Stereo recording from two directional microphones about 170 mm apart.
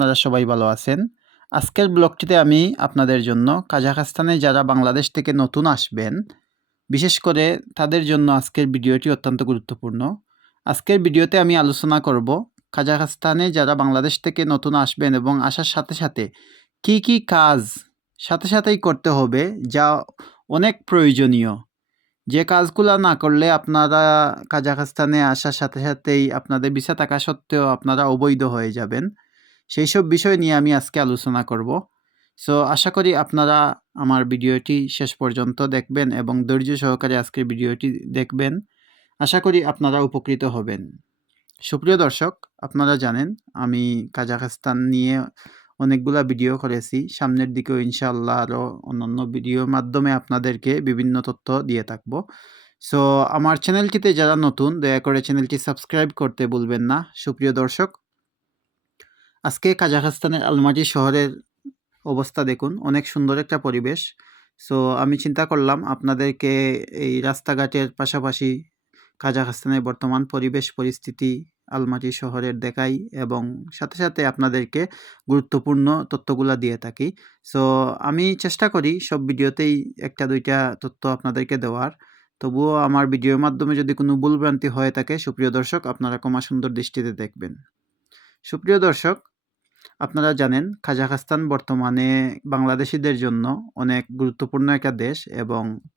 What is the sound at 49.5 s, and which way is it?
Speech, 20° right (ahead or behind).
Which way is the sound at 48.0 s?
20° right (ahead or behind).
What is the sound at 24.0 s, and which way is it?
Speech, 20° right (ahead or behind).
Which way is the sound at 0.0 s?
40° right (ahead or behind).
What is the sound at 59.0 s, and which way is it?
Speech, 20° right (ahead or behind).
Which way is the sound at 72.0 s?
15° right (ahead or behind).